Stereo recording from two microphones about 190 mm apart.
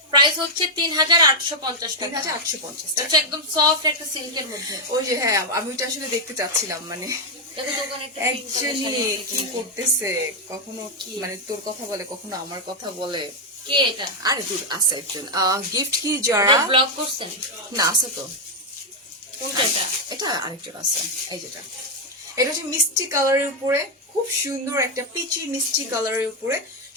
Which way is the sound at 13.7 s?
20° right (ahead or behind).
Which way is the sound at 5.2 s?
15° right (ahead or behind).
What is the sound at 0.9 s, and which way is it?
A woman's voice, 20° right (ahead or behind).